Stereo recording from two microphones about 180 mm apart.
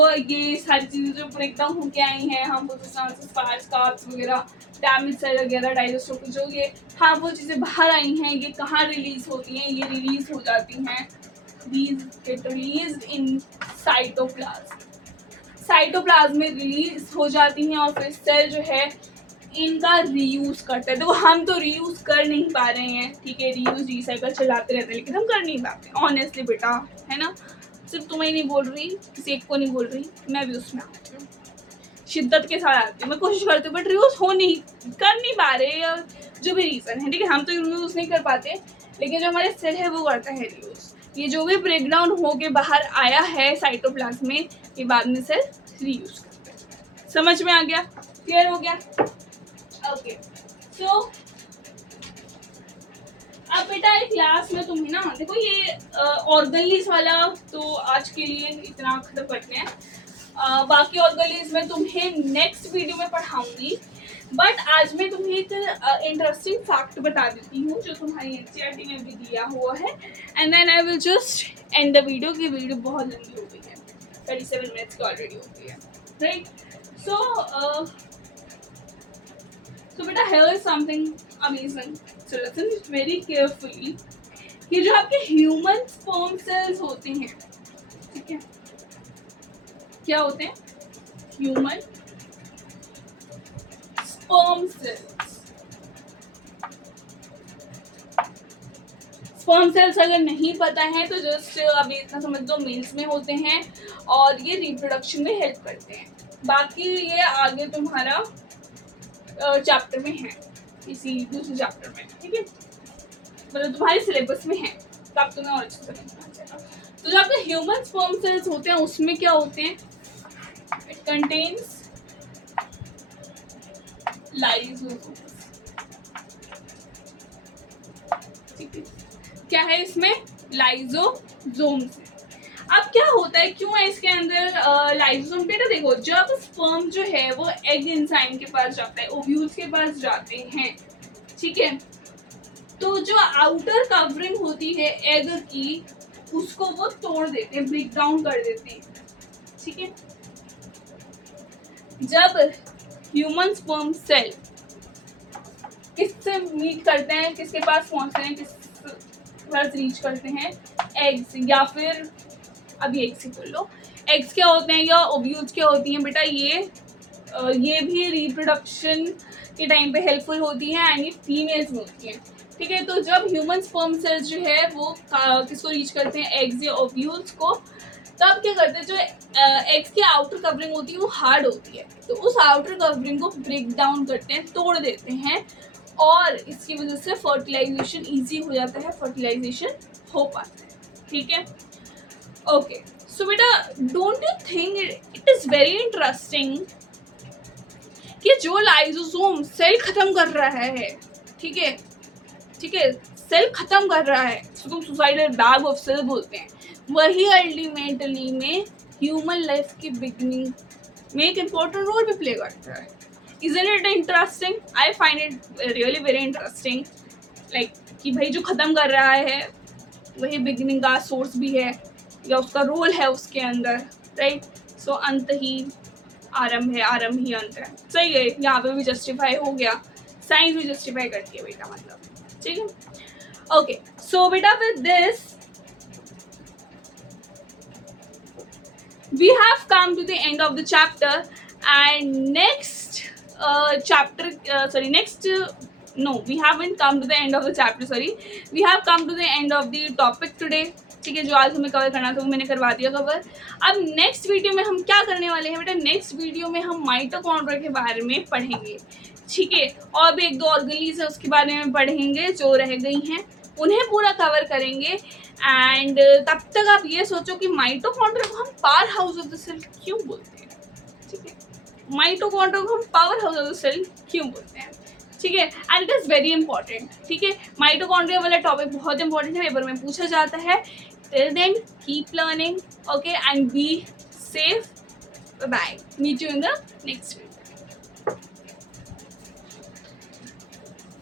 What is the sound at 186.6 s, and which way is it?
A woman's voice, 30° right (ahead or behind).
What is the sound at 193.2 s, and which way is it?
A woman's voice, 25° right (ahead or behind).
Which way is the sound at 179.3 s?
30° right (ahead or behind).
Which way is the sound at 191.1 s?
30° right (ahead or behind).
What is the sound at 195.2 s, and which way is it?
A woman's voice, centre (ahead or behind).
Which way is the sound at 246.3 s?
Centre (ahead or behind).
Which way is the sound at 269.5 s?
Centre (ahead or behind).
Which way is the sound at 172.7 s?
15° right (ahead or behind).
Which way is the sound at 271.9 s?
5° right (ahead or behind).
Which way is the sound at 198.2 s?
Centre (ahead or behind).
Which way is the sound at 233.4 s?
Centre (ahead or behind).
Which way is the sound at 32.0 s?
Centre (ahead or behind).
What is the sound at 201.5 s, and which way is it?
A woman's voice, centre (ahead or behind).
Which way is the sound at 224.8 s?
Centre (ahead or behind).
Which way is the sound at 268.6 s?
Centre (ahead or behind).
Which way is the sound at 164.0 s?
5° left (ahead or behind).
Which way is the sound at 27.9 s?
5° right (ahead or behind).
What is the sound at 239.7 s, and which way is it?
A woman's voice, 5° right (ahead or behind).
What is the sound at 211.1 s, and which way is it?
A woman's voice, 5° right (ahead or behind).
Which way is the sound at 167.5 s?
10° right (ahead or behind).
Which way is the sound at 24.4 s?
10° right (ahead or behind).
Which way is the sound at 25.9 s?
10° left (ahead or behind).